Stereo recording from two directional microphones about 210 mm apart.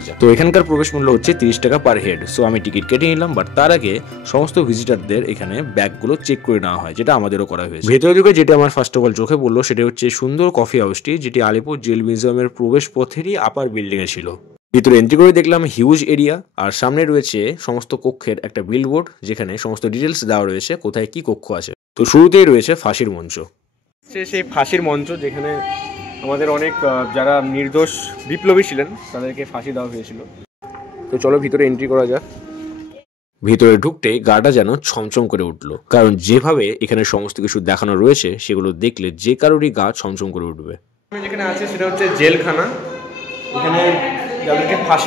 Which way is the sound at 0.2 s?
35° left (ahead or behind).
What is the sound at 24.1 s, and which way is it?
Speech, 5° left (ahead or behind).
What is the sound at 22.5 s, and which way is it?
Speech, 25° left (ahead or behind).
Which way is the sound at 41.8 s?
5° right (ahead or behind).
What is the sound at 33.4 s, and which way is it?
Speech, 40° left (ahead or behind).